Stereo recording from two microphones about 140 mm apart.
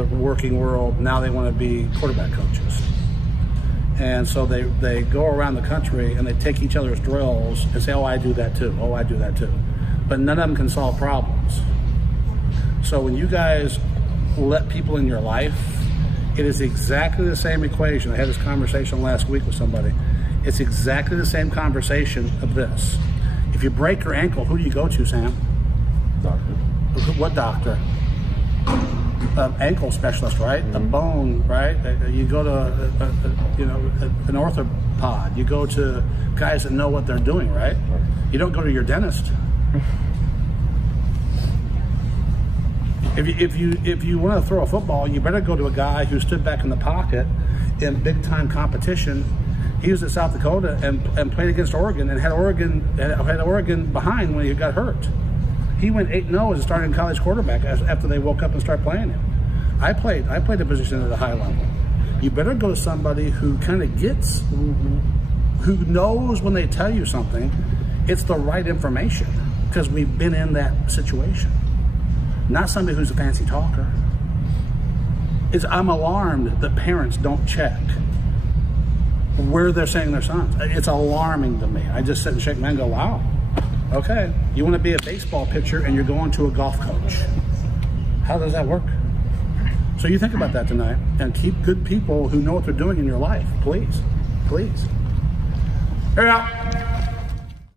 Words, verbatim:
working world, now they want to be quarterback coaches. And so they, they go around the country and they take each other's drills and say, oh, I do that too, oh, I do that too. But none of them can solve problems. So when you guys let people in your life, it is exactly the same equation. I had this conversation last week with somebody. It's exactly the same conversation of this. If you break your ankle, who do you go to, Sam? Doctor. What doctor? Um, ankle specialist, right? Mm-hmm. A bone, right? You go to, a, a, a, you know, a, an orthopod. You go to guys that know what they're doing, right? right. You don't go to your dentist. if you if you if you want to throw a football, you better go to a guy who stood back in the pocket in big time competition. He was at South Dakota and and played against Oregon and had Oregon had Oregon behind when he got hurt. He went eight and oh as a starting college quarterback after they woke up and started playing him. I played I played a position at a high level. You better go to somebody who kind of gets, who knows when they tell you something, it's the right information, because we've been in that situation. Not somebody who's a fancy talker. It's, I'm alarmed that parents don't check where they're sending their sons. It's alarming to me. I just sit and shake my head and go, wow. Okay, you want to be a baseball pitcher and you're going to a golf coach. How does that work? So you think about that tonight and keep good people who know what they're doing in your life, please, please. Here we go.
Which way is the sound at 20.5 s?
5° left (ahead or behind).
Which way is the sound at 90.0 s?
15° left (ahead or behind).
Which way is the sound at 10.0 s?
10° left (ahead or behind).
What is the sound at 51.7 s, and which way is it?
Speech, 5° left (ahead or behind).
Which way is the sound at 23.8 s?
10° left (ahead or behind).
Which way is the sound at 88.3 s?
15° left (ahead or behind).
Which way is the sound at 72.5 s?
15° left (ahead or behind).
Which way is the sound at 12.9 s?
10° left (ahead or behind).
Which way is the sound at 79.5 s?
15° left (ahead or behind).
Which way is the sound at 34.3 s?
15° left (ahead or behind).